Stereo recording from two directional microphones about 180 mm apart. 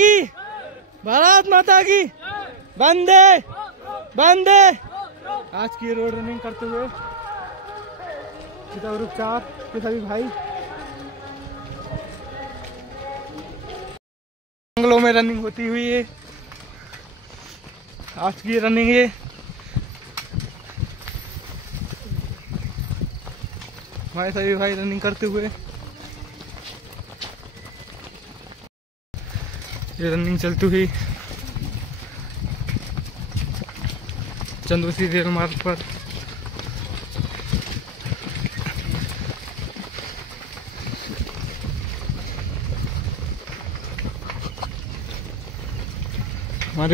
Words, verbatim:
भारत माता की वंदे वंदे। आज की रोड रनिंग करते हुए ग्रुप चार के सभी भाई जंगलों में रनिंग होती हुई है। आज की रनिंग है हमारे सभी भाई रनिंग करते हुए। ये रनिंग चलती हुई चंदोसी रेल मार्ग पर हमारे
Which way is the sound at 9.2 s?
15° right (ahead or behind).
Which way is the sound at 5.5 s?
65° right (ahead or behind).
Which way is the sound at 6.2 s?
10° right (ahead or behind).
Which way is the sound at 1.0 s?
50° right (ahead or behind).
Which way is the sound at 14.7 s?
Centre (ahead or behind).